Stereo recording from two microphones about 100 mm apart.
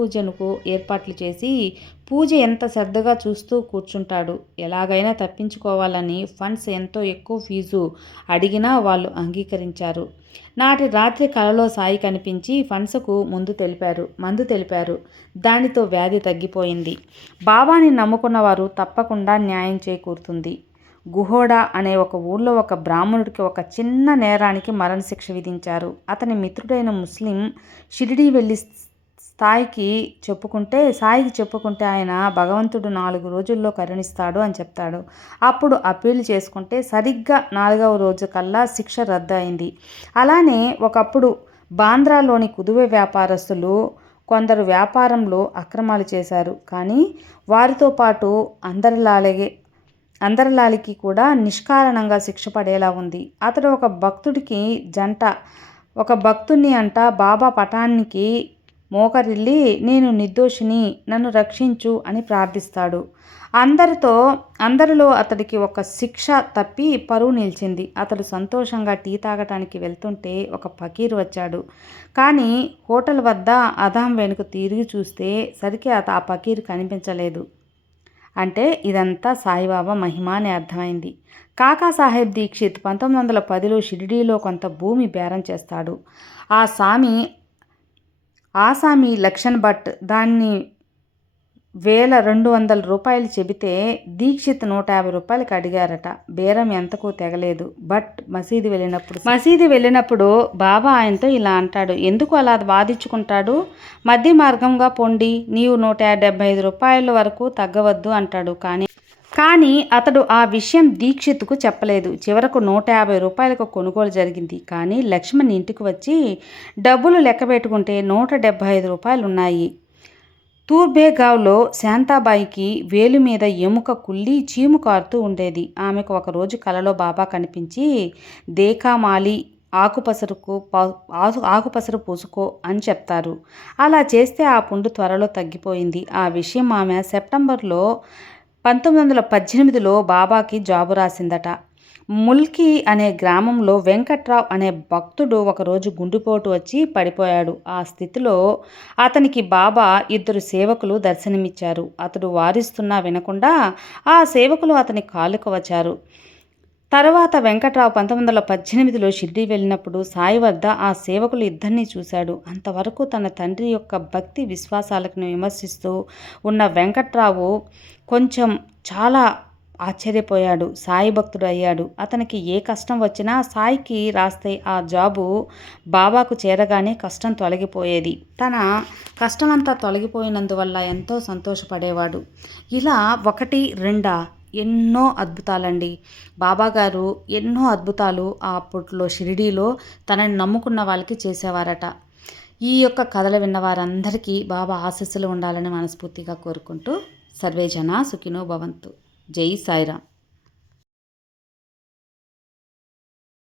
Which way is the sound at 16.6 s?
25° left (ahead or behind).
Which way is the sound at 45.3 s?
35° left (ahead or behind).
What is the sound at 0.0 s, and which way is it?
Speech, 45° left (ahead or behind).